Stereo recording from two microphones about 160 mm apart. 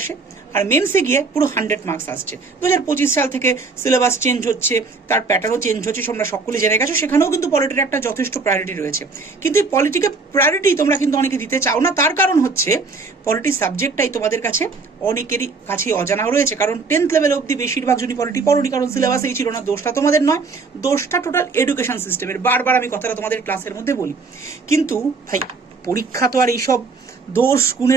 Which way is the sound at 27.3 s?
15° left (ahead or behind).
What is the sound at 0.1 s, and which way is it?
Speech, 15° left (ahead or behind).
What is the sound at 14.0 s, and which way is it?
Speech, 15° left (ahead or behind).